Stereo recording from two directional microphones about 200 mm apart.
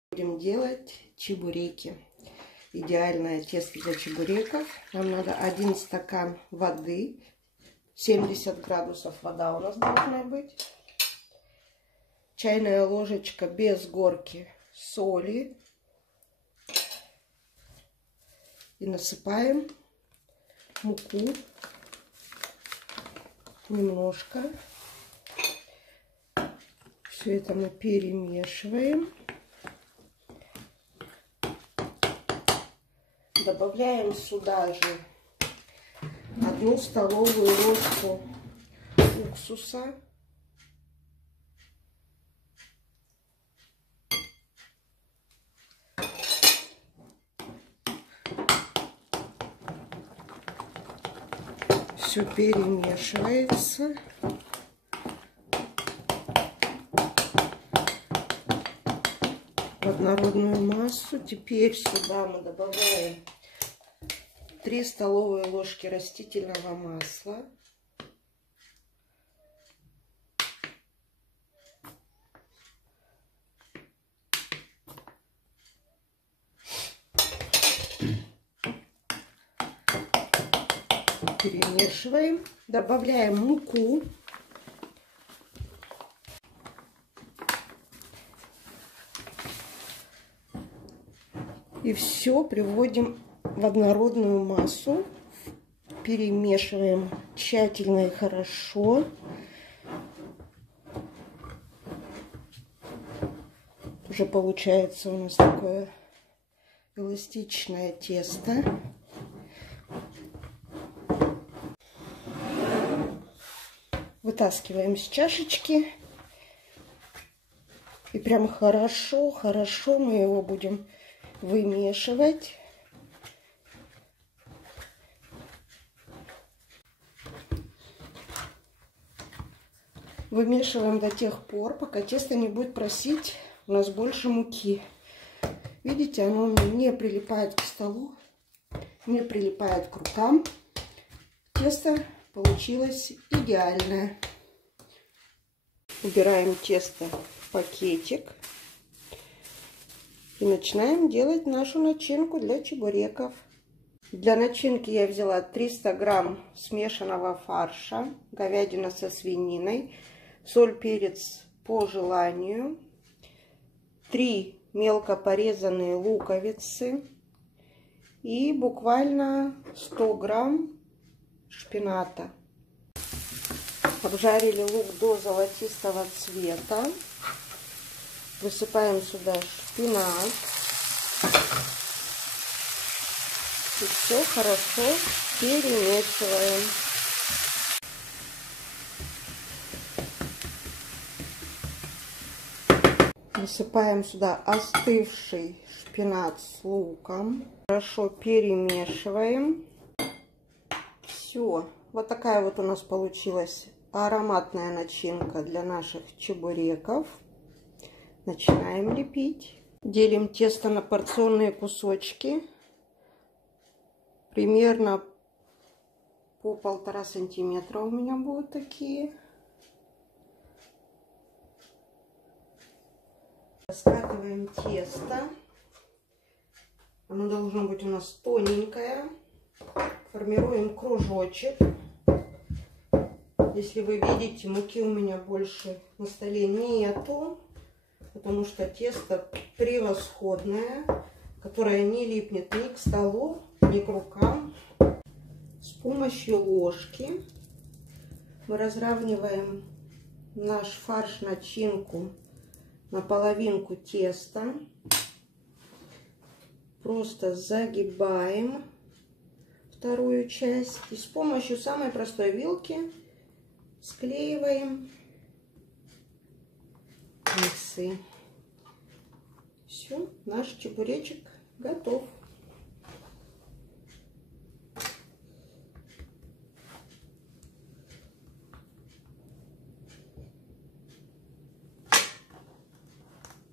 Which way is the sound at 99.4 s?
45° left (ahead or behind).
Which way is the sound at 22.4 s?
10° left (ahead or behind).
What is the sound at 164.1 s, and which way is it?
A woman's voice, 5° left (ahead or behind).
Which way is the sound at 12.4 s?
50° left (ahead or behind).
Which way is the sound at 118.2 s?
45° left (ahead or behind).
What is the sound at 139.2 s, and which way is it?
Speech, 40° left (ahead or behind).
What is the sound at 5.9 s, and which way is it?
Speech, 50° left (ahead or behind).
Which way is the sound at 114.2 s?
40° left (ahead or behind).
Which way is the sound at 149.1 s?
30° left (ahead or behind).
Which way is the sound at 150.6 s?
30° left (ahead or behind).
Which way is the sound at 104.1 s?
45° left (ahead or behind).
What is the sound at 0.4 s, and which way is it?
Speech, 45° left (ahead or behind).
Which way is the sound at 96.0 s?
50° left (ahead or behind).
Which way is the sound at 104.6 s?
40° left (ahead or behind).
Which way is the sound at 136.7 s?
45° left (ahead or behind).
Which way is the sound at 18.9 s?
50° left (ahead or behind).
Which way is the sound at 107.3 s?
45° left (ahead or behind).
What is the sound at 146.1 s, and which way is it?
Speech, 30° left (ahead or behind).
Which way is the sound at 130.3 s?
30° left (ahead or behind).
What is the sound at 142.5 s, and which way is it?
Speech, 40° left (ahead or behind).